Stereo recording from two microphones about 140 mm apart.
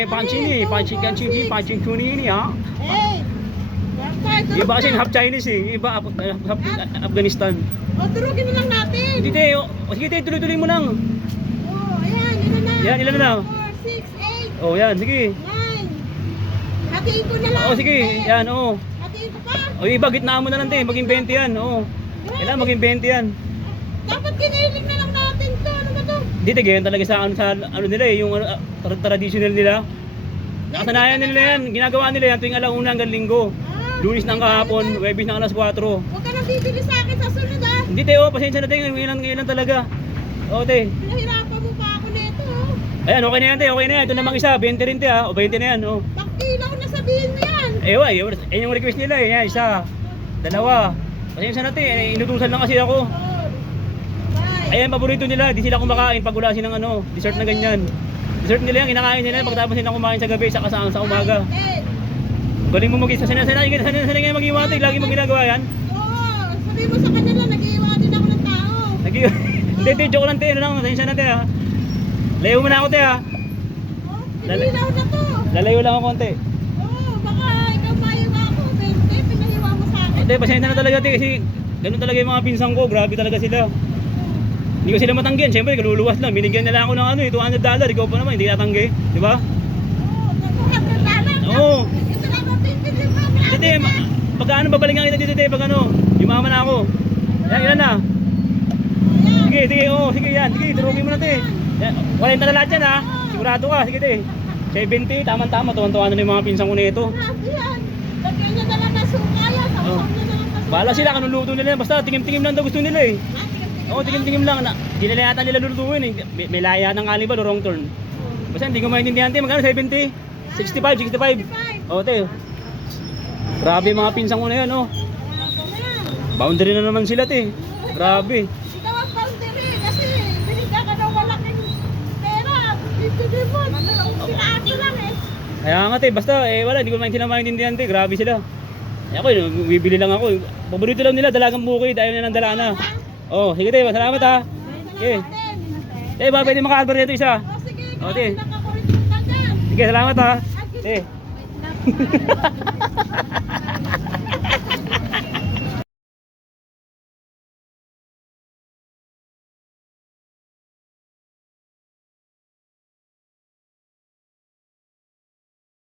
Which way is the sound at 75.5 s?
40° right (ahead or behind).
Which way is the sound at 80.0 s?
35° right (ahead or behind).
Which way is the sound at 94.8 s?
45° right (ahead or behind).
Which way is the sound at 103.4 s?
25° right (ahead or behind).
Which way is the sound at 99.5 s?
45° right (ahead or behind).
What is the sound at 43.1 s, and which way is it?
Speech, 35° right (ahead or behind).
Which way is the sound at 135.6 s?
25° right (ahead or behind).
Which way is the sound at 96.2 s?
45° right (ahead or behind).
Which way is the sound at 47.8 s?
35° right (ahead or behind).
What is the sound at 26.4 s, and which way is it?
Speech, 35° right (ahead or behind).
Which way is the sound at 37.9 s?
40° right (ahead or behind).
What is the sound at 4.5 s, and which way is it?
Speech, 25° right (ahead or behind).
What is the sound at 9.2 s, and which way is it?
A man's voice, 35° right (ahead or behind).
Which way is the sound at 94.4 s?
45° right (ahead or behind).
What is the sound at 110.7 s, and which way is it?
Speech, 25° right (ahead or behind).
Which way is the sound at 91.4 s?
50° right (ahead or behind).